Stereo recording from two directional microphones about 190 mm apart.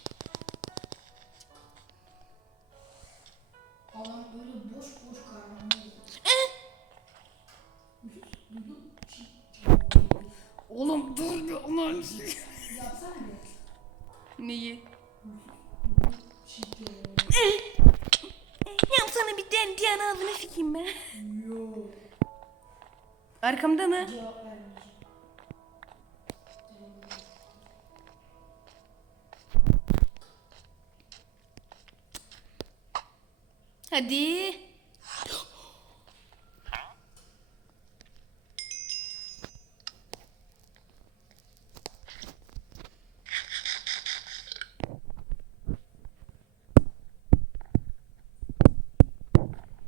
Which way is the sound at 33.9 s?
5° right (ahead or behind).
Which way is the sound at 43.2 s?
45° right (ahead or behind).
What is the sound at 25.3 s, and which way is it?
Music, 35° right (ahead or behind).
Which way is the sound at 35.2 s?
5° right (ahead or behind).